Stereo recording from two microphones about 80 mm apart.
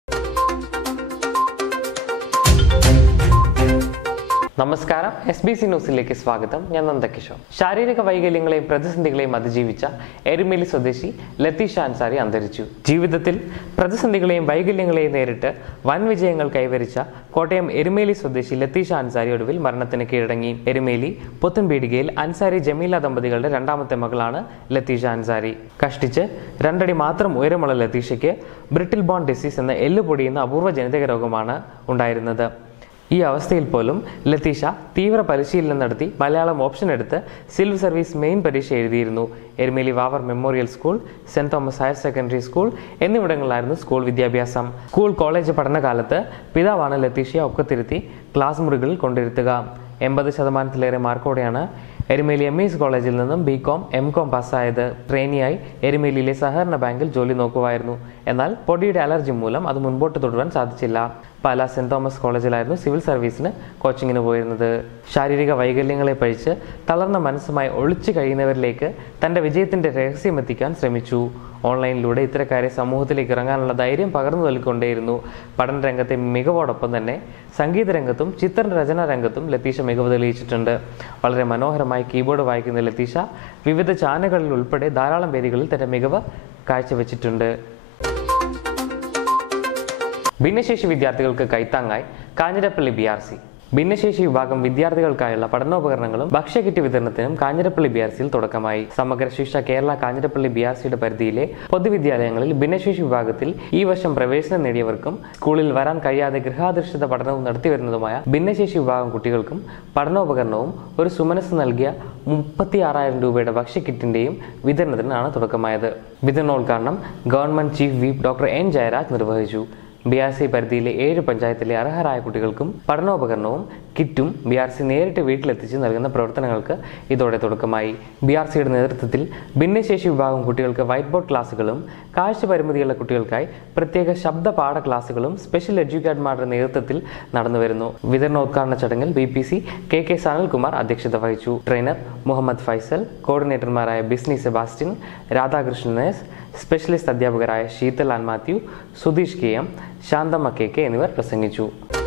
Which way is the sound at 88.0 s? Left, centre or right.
Centre.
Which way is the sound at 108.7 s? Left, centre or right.
Left.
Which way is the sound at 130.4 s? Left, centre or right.
Left.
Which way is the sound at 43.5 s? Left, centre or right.
Centre.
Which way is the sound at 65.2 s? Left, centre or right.
Centre.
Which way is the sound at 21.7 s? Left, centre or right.
Centre.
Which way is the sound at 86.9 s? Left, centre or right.
Centre.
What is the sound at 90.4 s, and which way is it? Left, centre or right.
A man's voice, centre.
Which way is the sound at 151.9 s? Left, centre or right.
Centre.